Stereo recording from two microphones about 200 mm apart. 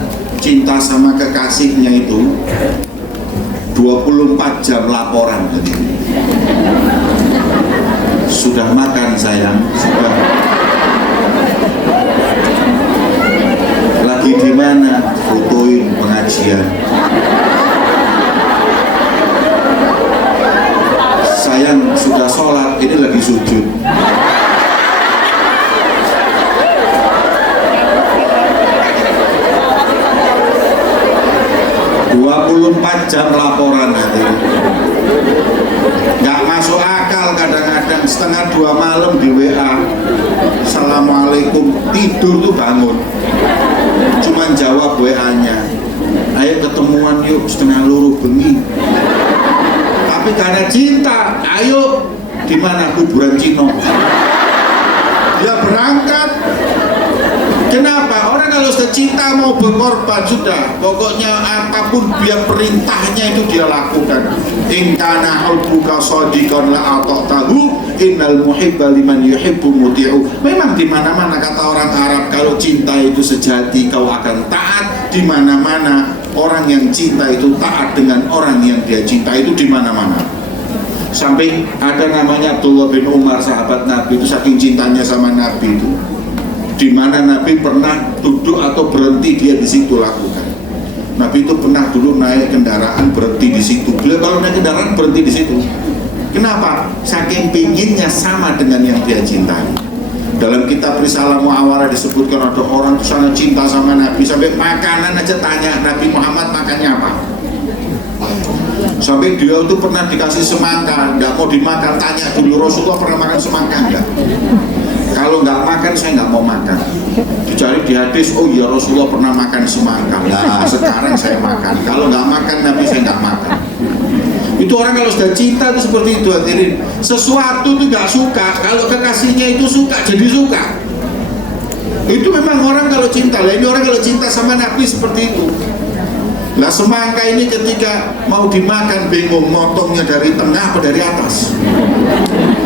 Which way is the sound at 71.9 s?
40° left (ahead or behind).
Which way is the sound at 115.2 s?
45° left (ahead or behind).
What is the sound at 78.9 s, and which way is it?
A man's voice, 40° left (ahead or behind).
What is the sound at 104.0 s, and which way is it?
A man's voice, 40° left (ahead or behind).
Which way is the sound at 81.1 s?
40° left (ahead or behind).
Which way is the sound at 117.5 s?
45° left (ahead or behind).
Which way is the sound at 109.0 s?
45° left (ahead or behind).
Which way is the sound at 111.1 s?
40° left (ahead or behind).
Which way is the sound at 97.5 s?
40° left (ahead or behind).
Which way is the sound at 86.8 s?
40° left (ahead or behind).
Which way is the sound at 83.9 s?
40° left (ahead or behind).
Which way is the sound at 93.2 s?
40° left (ahead or behind).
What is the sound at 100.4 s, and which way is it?
A man's voice, 40° left (ahead or behind).